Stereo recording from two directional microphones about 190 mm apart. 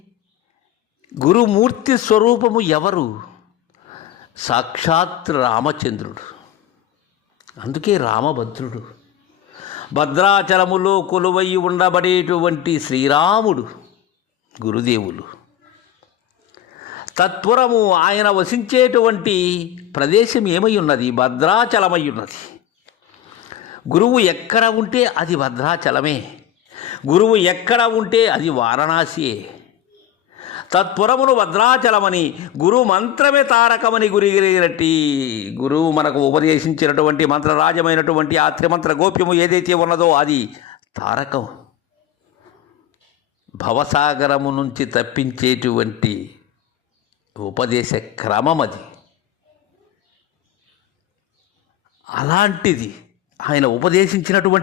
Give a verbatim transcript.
గురుమూర్తి స్వరూపము ఎవరు? సాక్షాత్ రామచంద్రుడు. అందుకే రామభద్రుడు. భద్రాచలములో కొలువై ఉండబడేటువంటి శ్రీరాముడు గురుదేవులు. తత్వరము ఆయన వసించేటువంటి ప్రదేశం ఏమై ఉన్నది? భద్రాచలమై ఉన్నది. గురువు ఎక్కడ ఉంటే అది భద్రాచలమే. గురువు ఎక్కడ ఉంటే అది వారణాసియే. తత్పురమును భద్రాచలమని, గురు మంత్రమే తారకమని గురిగిరట్టి గురువు మనకు ఉపదేశించినటువంటి మంత్రరాజమైనటువంటి ఆ త్రిమంత్ర గోప్యము ఏదైతే ఉన్నదో అది తారకం. భవసాగరము నుంచి తప్పించేటువంటి ఉపదేశ క్రమం అది. అలాంటిది ఆయన ఉపదేశించినటువంటి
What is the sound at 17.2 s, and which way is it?
A man's voice, 45° left (ahead or behind).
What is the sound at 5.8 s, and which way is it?
A man's voice, 40° left (ahead or behind).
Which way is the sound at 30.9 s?
40° left (ahead or behind).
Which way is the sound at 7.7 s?
35° left (ahead or behind).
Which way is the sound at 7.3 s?
20° left (ahead or behind).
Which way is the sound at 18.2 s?
40° left (ahead or behind).